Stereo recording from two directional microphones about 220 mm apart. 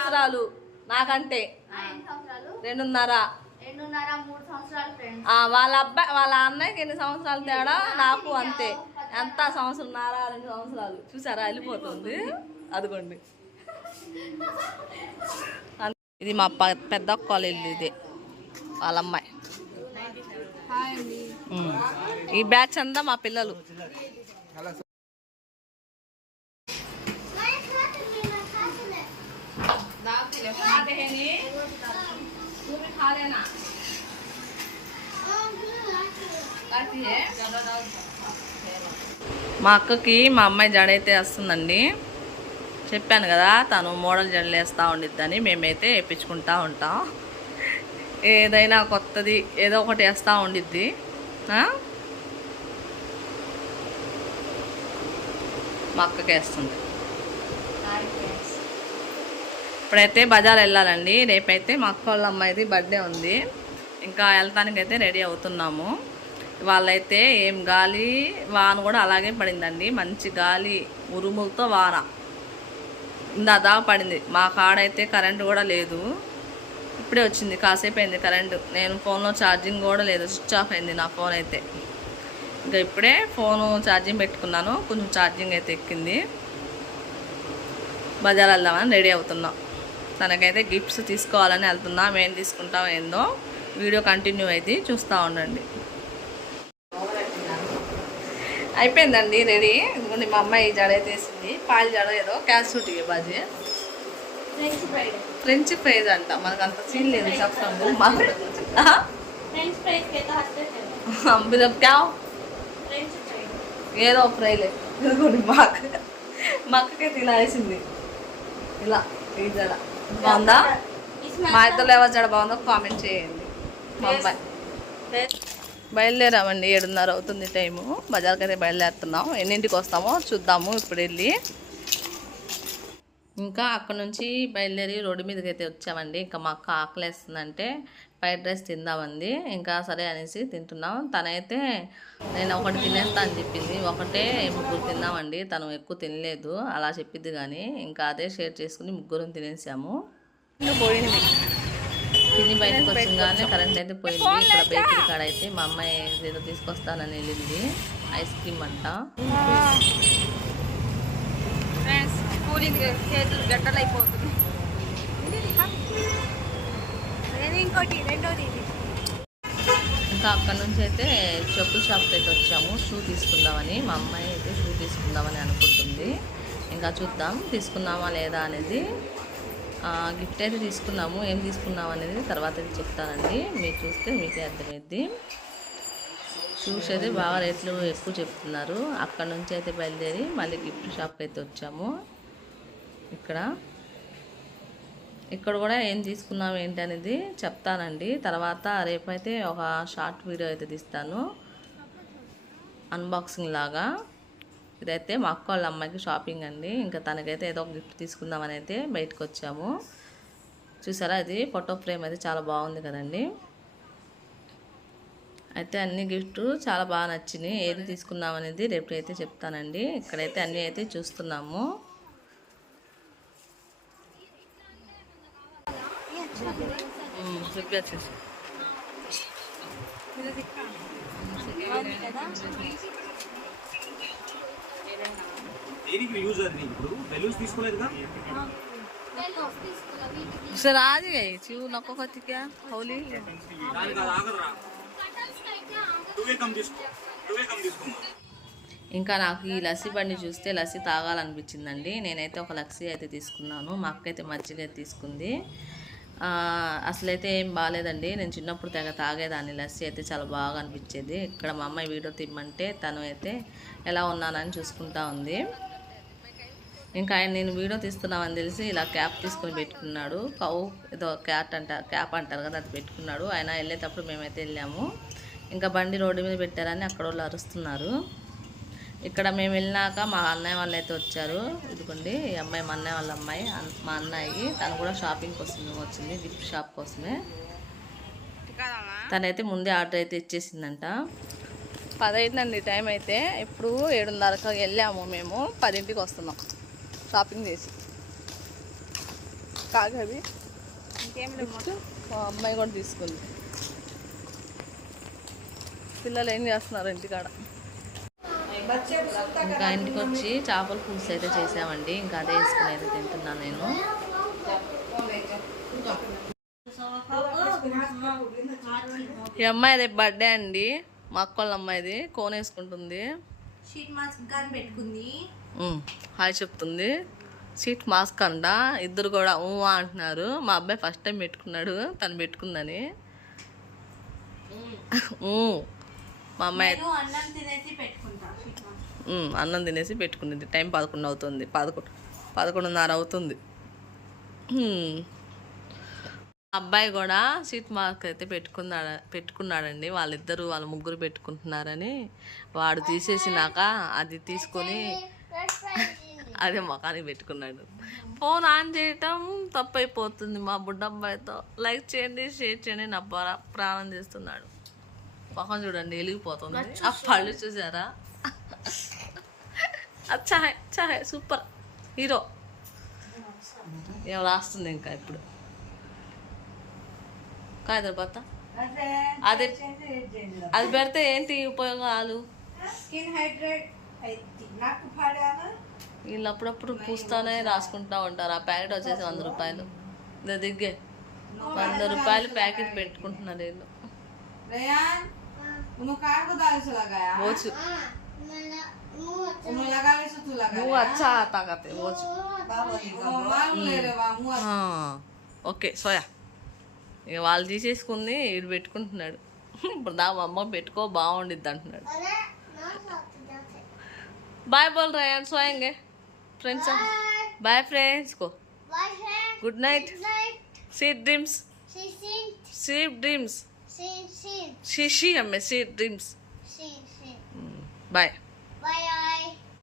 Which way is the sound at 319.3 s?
5° right (ahead or behind).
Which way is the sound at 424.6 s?
Centre (ahead or behind).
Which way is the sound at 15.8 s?
5° right (ahead or behind).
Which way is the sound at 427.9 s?
5° right (ahead or behind).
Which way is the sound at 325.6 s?
5° right (ahead or behind).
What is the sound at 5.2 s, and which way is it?
A woman's voice, centre (ahead or behind).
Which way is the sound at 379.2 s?
Centre (ahead or behind).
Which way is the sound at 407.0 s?
5° right (ahead or behind).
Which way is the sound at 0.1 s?
5° left (ahead or behind).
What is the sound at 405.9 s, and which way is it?
Speech, 5° right (ahead or behind).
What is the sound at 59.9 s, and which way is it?
A woman's voice, 5° right (ahead or behind).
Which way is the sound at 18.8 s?
Centre (ahead or behind).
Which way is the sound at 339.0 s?
5° right (ahead or behind).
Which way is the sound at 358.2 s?
5° right (ahead or behind).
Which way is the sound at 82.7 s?
5° right (ahead or behind).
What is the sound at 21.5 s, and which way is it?
A woman's voice, 5° right (ahead or behind).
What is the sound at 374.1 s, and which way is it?
A woman's voice, centre (ahead or behind).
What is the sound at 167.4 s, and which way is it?
Vehicle, 15° left (ahead or behind).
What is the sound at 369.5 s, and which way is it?
A woman's voice, 5° right (ahead or behind).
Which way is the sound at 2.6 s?
Centre (ahead or behind).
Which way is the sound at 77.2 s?
5° right (ahead or behind).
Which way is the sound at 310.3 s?
Centre (ahead or behind).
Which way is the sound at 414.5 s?
Centre (ahead or behind).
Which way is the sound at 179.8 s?
Centre (ahead or behind).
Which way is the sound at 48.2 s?
10° right (ahead or behind).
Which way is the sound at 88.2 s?
5° right (ahead or behind).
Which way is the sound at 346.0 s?
5° right (ahead or behind).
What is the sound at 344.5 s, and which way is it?
Speech, 5° right (ahead or behind).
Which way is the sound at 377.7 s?
Centre (ahead or behind).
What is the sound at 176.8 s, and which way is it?
Speech, centre (ahead or behind).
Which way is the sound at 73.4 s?
5° right (ahead or behind).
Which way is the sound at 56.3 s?
Centre (ahead or behind).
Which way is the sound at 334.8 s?
10° right (ahead or behind).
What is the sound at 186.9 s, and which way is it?
Speech, centre (ahead or behind).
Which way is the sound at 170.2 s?
Centre (ahead or behind).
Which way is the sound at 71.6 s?
5° right (ahead or behind).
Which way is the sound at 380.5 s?
Centre (ahead or behind).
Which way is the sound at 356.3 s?
10° right (ahead or behind).